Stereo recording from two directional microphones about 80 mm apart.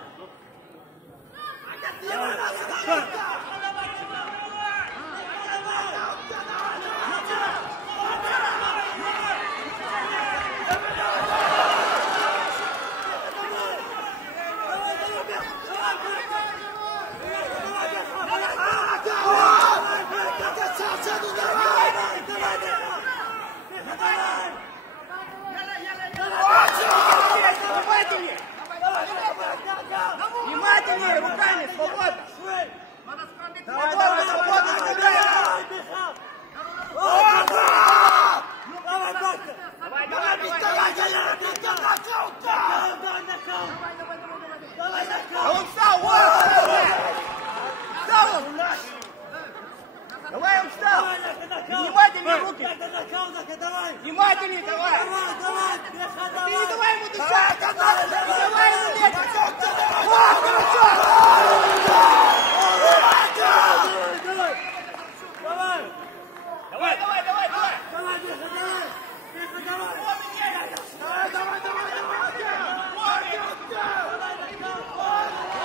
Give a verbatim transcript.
Внимательнее, руками, свободно! Давай, давай, свободно, давай, давай, давай, а он встал, встал он! Давай, он встал! Внимательнее руки! Внимательнее, давай! Ты не давай ему дышать! Не давай ему лечить! О, хорошо! Давай, давай, давай, давай! Давай, Миша, давай! Миша, давай! Давай, давай, давай, давай!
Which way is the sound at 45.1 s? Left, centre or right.
Right.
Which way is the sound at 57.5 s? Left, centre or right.
Left.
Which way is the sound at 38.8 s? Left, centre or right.
Left.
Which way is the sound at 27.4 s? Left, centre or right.
Right.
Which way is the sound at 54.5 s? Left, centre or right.
Right.